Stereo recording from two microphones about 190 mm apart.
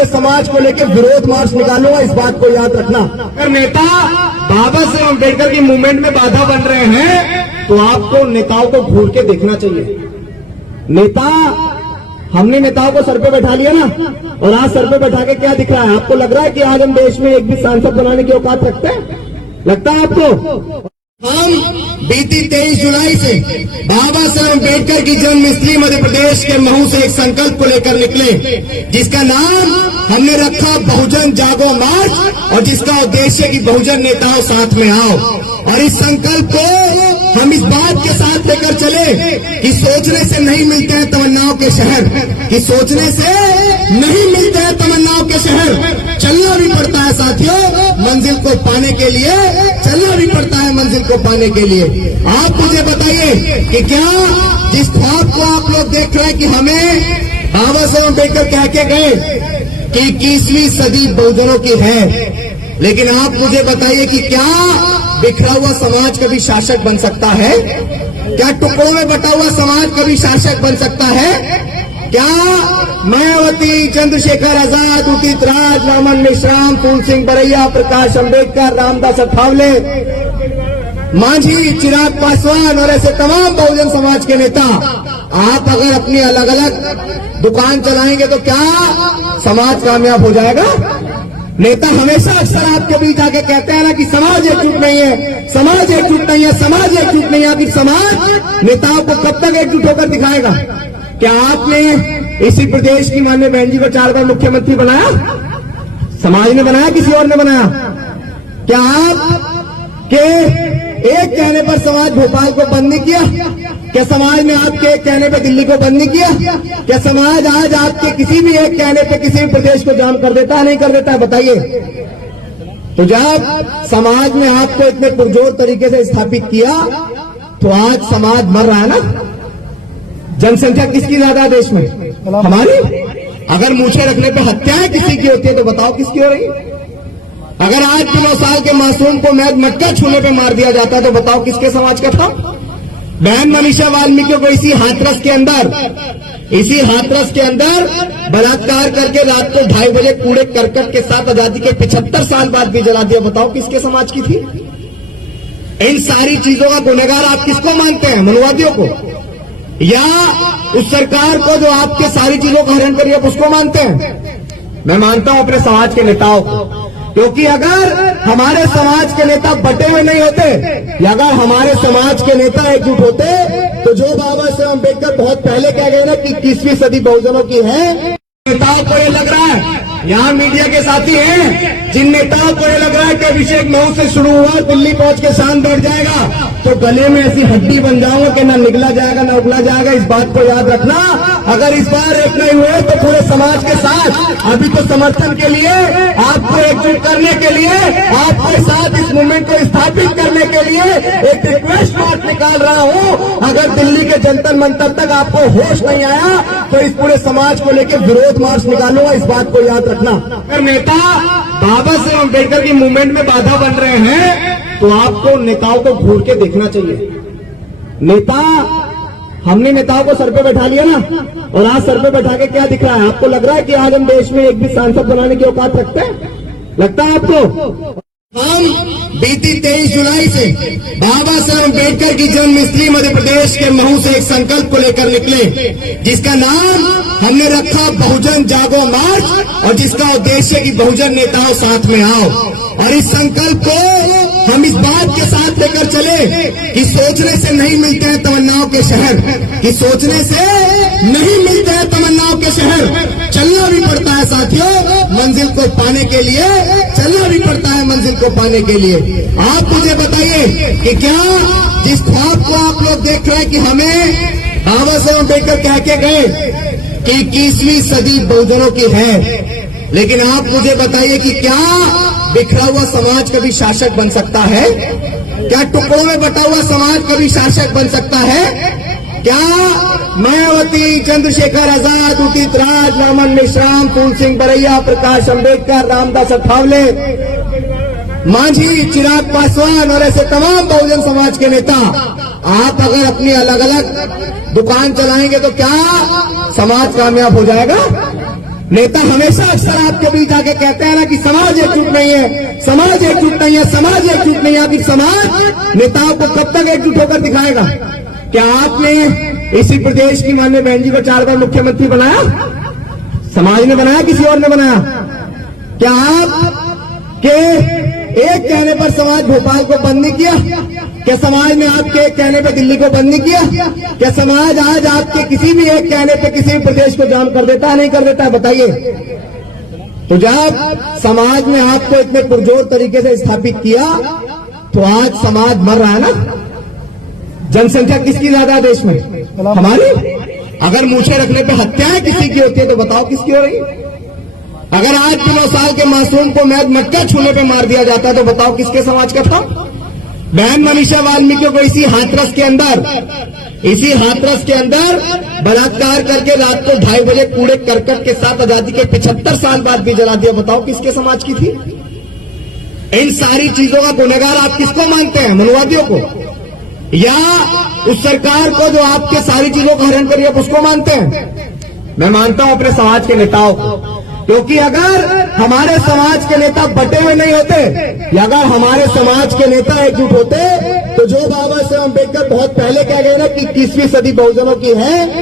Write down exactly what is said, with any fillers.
समाज को लेकर विरोध मार्च निकालूंगा, इस बात को याद रखना। अगर नेता बाबा साहेब अम्बेडकर की मूवमेंट में बाधा बन रहे हैं तो आपको नेताओं को घूर के देखना चाहिए। नेता, हमने नेताओं को सर पे बैठा लिया ना, और आज सर पे बैठा के क्या दिख रहा है? आपको लग रहा है कि आज हम देश में एक भी सांसद बनाने की औकात रखते हैं? लगता है आपको? हम बीती तेईस जुलाई से बाबा साहेब अम्बेडकर की जन्मस्थली मध्य प्रदेश के महू से एक संकल्प को लेकर निकले, जिसका नाम हमने रखा बहुजन जागो मार्च, और जिसका उद्देश्य कि बहुजन नेताओं साथ में आओ। और इस संकल्प को हम इस बात के साथ लेकर चले कि सोचने से नहीं मिलते हैं तमन्नाओं के शहर, कि सोचने से नहीं मिलते हैं तमन्नाओं के शहर। चलना भी पड़ता है साथियों मंजिल को पाने के लिए, चलना भी पड़ता है मंजिल को पाने के लिए। आप मुझे बताइए कि क्या जिस ख्वाब को आप लोग देख रहे हैं कि हमें बाबा साहेब अम्बेडकर कह के गए कि इक्कीसवीं सदी बहुजनों की है, लेकिन आप मुझे बताइए कि क्या बिखरा हुआ समाज कभी शासक बन सकता है? क्या टुकड़ों में बटा हुआ समाज कभी शासक बन सकता है? क्या मायावती, चंद्रशेखर आजाद, उदित राज, रामन मिश्राम, फूल सिंह बरैया, प्रकाश अम्बेडकर, रामदास अठावले, मांझी, चिराग पासवान और ऐसे तमाम बहुजन समाज के नेता, आप अगर अपनी अलग अलग दुकान चलाएंगे तो क्या समाज कामयाब हो जाएगा? नेता हमेशा अक्सर आपके बीच आके कहते हैं ना कि समाज एकजुट नहीं है, समाज एकजुट नहीं है, समाज एकजुट नहीं है। आखिर समाज नेताओं को कब तक एकजुट होकर दिखाएगा? क्या आपने इसी प्रदेश की माननीय बहन जी को चार बार मुख्यमंत्री बनाया? समाज ने बनाया, किसी और ने बनाया? क्या आप के एक कहने पर समाज भोपाल को बंद नहीं किया? क्या समाज ने आपके एक कहने पर दिल्ली को बंद नहीं किया? क्या समाज आज आपके किसी भी एक कहने पर किसी भी प्रदेश को जाम कर देता है? नहीं कर देता है? बताइए। तो जब समाज ने आपको इतने पुरजोर तरीके से स्थापित किया तो आज समाज मर रहा है ना। जनसंख्या किसकी ज्यादा है देश में? हमारी। अगर मूछे रखने पे हत्याएं किसी की होती है तो बताओ किसकी हो रही? अगर आज नौ साल के मासूम को मैद मटका छूने पे मार दिया जाता तो बताओ किसके समाज का था? बहन मनीषा वाल्मीकि को इसी हाथरस के अंदर इसी हाथरस के अंदर बलात्कार करके रात को ढाई बजे कूड़े करकट के साथ आजादी के पिछहत्तर साल बाद भी जला दिया। बताओ किसके समाज की थी? इन सारी चीजों का गुनहगार आप किसको मानते हैं? मनुवादियों को, या उस सरकार को जो आपके सारी चीजों का हरण करिए उसको मानते हैं? मैं मानता हूं अपने समाज के नेताओं को, क्योंकि अगर हमारे समाज के नेता बटे हुए नहीं होते, या अगर हमारे समाज के नेता एकजुट होते तो जो बाबा साहेब अम्बेडकर बहुत पहले कह गए ना कि इक्कीसवीं सदी बहुजनों की है, नेताओं को ये लग रहा है, यहाँ मीडिया के साथी हैं जिन नेताओं को ये लग रहा है कि अभिषेक महू से शुरू हुआ दिल्ली पहुंच के शान बैठ जाएगा तो गले में ऐसी हड्डी बन जाऊंगा कि ना निगला जाएगा ना उगला जाएगा। इस बात को याद रखना। अगर इस बार एक नहीं हुए तो पूरे समाज के साथ अभी तो समर्थन के लिए, आपको एकजुट करने के लिए, आपके साथ इस मूवमेंट को स्थापित करने के लिए एक रिक्वेस्ट नोट निकाल रहा हूं। अगर दिल्ली के जंतर मंतर तक आपको होश नहीं आया तो इस पूरे समाज को लेकर विरोध मार्च निकालूंगा, इस बात को याद रखना। नेता बाबा साहेब अम्बेडकर की मूवमेंट में बाधा बन रहे हैं तो आपको नेताओं को घूर के देखना चाहिए। नेता, हमने नेताओं को सर पे बैठा लिया ना, और आज सर पे बैठा के क्या दिख रहा है? आपको लग रहा है कि आज हम देश में एक भी सांसद बनाने की औकात रखते हैं? लगता है आपको? हम बीती तेईस जुलाई से बाबा साहेब अम्बेडकर की जन्मस्थली मध्य प्रदेश के महू से एक संकल्प को लेकर निकले, जिसका नाम हमने रखा बहुजन जागो मार्च, और जिसका उद्देश्य कि बहुजन नेताओं साथ में आओ। और इस संकल्प को हम इस बात के साथ लेकर चले कि सोचने से नहीं मिलते हैं तमन्नाओं के शहर, कि सोचने से नहीं मिलते हैं तमन्नाओं के शहर। चलना भी पड़ता है साथियों मंजिल को पाने के लिए, चलना भी पड़ता है मंजिल को पाने के लिए। आप मुझे बताइए कि क्या जिस ख्वाब को आप लोग देख रहे हैं कि हमें बाबा साहेब अम्बेडकर कह के गए कि इक्कीसवीं सदी बहुजनों की है, लेकिन आप मुझे बताइए कि क्या बिखरा हुआ समाज कभी शासक बन सकता है? क्या टुकड़ों में बटा हुआ समाज कभी शासक बन सकता है? क्या मायावती, चंद्रशेखर आजाद, उदित राज, रामन मेश्राम, फूल सिंह बरैया, प्रकाश अम्बेडकर, रामदास अठावले, मांझी, चिराग पासवान और ऐसे तमाम बहुजन समाज के नेता, आप अगर अपनी अलग अलग दुकान चलाएंगे तो क्या समाज कामयाब हो जाएगा? नेता हमेशा अक्सर आपके बीच आके कहते हैं ना कि समाज एकजुट नहीं है, समाज एकजुट नहीं है, समाज एकजुट नहीं है। आखिर समाज नेताओं को कब तक एकजुट होकर दिखाएगा? क्या आपने इसी प्रदेश की माननीय बहन जी को चार बार मुख्यमंत्री बनाया? समाज ने बनाया, किसी और ने बनाया? क्या आप के एक कहने पर समाज भोपाल को बंद नहीं किया? क्या समाज ने आपके एक कहने पर दिल्ली को बंद नहीं किया? क्या समाज आज आपके किसी भी एक कहने पर किसी भी प्रदेश को जाम कर देता है, नहीं कर देता है? बताइए। तो जब समाज ने आपको इतने पुरजोर तरीके से स्थापित किया तो आज समाज मर रहा है ना। जनसंख्या किसकी ज्यादा है देश में? हमारी। अगर मूछे रखने पे हत्याएं किसी की होती है तो बताओ किसकी हो रही? अगर आज भी नौ साल के मासूम को मैद मटका छूने पे मार दिया जाता तो बताओ किसके समाज का था? बहन मनीषा वाल्मीकि को इसी हाथरस के अंदर इसी हाथरस के अंदर बलात्कार करके रात को ढाई बजे कूड़े करकट के साथ आजादी के पिछहत्तर साल बाद भी जला दिया। बताओ किसके समाज की थी? इन सारी चीजों का गुनहगार आप किसको मानते हैं? मनुवादियों को, या उस सरकार को जो आपके सारी चीजों का हरण करिए उसको मानते हैं? मैं मानता हूं अपने समाज के नेताओं को, क्योंकि अगर हमारे समाज के नेता बटे हुए नहीं होते, या अगर हमारे समाज के नेता एकजुट होते, तो जो बाबा साहेब अम्बेडकर बहुत पहले कह गए ना कि इक्कीसवीं सदी बहुजनों की है,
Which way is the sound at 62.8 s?
45° right (ahead or behind).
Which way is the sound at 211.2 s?
40° right (ahead or behind).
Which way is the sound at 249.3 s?
45° right (ahead or behind).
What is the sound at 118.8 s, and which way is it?
A man's voice, 45° right (ahead or behind).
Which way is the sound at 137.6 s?
45° right (ahead or behind).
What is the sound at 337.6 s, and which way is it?
A man's voice, 45° right (ahead or behind).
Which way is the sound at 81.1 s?
45° right (ahead or behind).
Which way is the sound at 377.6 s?
45° right (ahead or behind).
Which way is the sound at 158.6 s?
45° right (ahead or behind).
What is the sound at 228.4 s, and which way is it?
A man's voice, 45° right (ahead or behind).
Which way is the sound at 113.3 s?
45° right (ahead or behind).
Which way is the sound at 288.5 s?
45° right (ahead or behind).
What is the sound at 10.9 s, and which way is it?
A man's voice, 35° right (ahead or behind).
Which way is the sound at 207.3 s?
25° right (ahead or behind).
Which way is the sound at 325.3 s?
45° right (ahead or behind).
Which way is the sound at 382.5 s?
40° right (ahead or behind).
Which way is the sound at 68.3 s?
45° right (ahead or behind).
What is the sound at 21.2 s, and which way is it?
Speech, 45° right (ahead or behind).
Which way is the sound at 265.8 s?
45° right (ahead or behind).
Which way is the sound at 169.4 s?
40° right (ahead or behind).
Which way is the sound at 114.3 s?
45° right (ahead or behind).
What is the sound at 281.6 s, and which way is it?
A man's voice, 45° right (ahead or behind).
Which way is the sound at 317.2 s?
40° right (ahead or behind).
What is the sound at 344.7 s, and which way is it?
A man's voice, 45° right (ahead or behind).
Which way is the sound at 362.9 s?
45° right (ahead or behind).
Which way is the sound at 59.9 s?
45° right (ahead or behind).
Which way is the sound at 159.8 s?
45° right (ahead or behind).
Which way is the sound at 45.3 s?
45° right (ahead or behind).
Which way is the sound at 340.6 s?
45° right (ahead or behind).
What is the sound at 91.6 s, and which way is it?
A man's voice, 45° right (ahead or behind).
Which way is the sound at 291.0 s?
45° right (ahead or behind).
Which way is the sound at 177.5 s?
45° right (ahead or behind).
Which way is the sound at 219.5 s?
30° right (ahead or behind).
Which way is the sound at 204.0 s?
25° right (ahead or behind).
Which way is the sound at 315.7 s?
45° right (ahead or behind).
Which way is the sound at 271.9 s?
45° right (ahead or behind).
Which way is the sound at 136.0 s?
45° right (ahead or behind).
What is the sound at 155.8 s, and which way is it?
A man's voice, 45° right (ahead or behind).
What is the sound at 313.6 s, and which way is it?
A man's voice, 45° right (ahead or behind).